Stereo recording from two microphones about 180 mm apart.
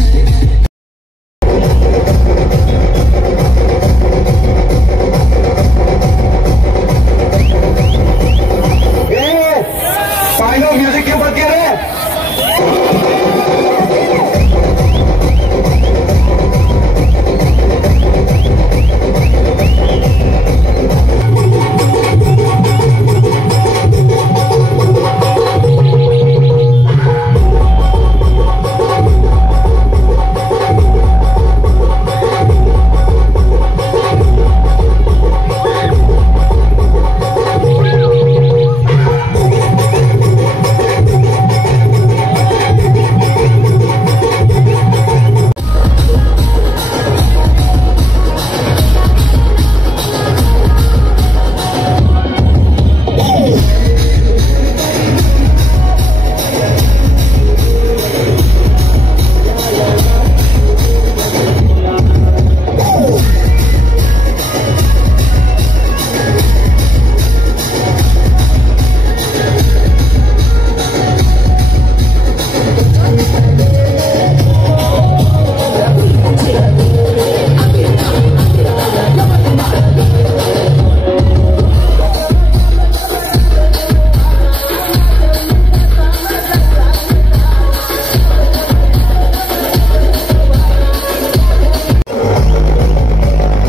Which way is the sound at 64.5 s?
45° right (ahead or behind).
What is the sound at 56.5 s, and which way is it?
Music, 45° right (ahead or behind).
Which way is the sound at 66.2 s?
50° right (ahead or behind).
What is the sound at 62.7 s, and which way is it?
Music, 50° right (ahead or behind).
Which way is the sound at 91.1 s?
Centre (ahead or behind).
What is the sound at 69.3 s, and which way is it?
Music, 50° right (ahead or behind).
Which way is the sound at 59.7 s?
30° right (ahead or behind).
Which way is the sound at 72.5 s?
55° right (ahead or behind).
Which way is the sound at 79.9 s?
5° right (ahead or behind).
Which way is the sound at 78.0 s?
30° left (ahead or behind).